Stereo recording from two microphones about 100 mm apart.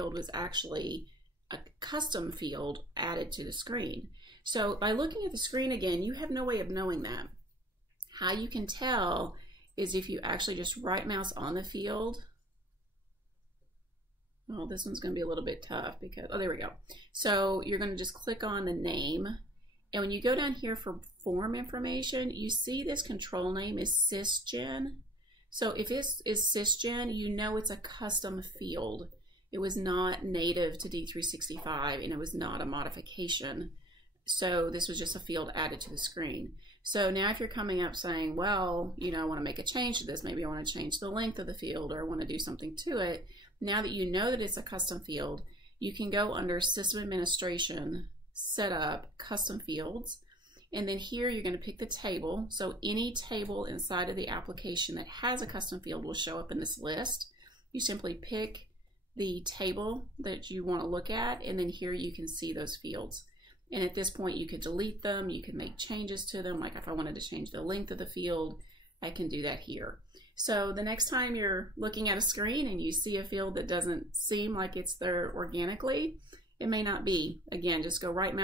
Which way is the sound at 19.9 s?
45° right (ahead or behind).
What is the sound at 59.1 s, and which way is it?
Speech, 50° right (ahead or behind).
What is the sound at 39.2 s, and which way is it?
Speech, 45° right (ahead or behind).